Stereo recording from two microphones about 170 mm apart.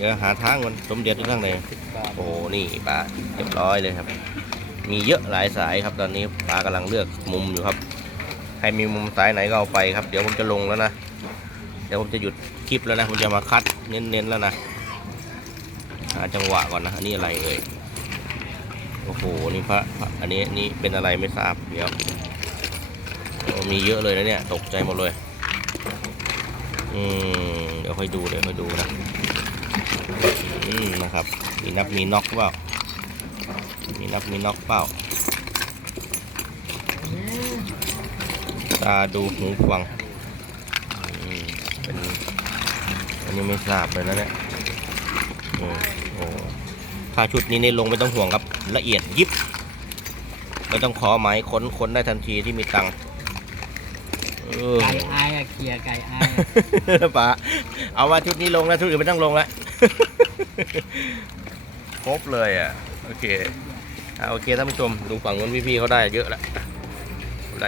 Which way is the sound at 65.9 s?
20° right (ahead or behind).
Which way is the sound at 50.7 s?
35° right (ahead or behind).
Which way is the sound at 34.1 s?
40° right (ahead or behind).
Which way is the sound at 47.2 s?
40° right (ahead or behind).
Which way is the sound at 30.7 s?
50° right (ahead or behind).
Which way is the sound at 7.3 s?
40° right (ahead or behind).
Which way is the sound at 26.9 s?
35° right (ahead or behind).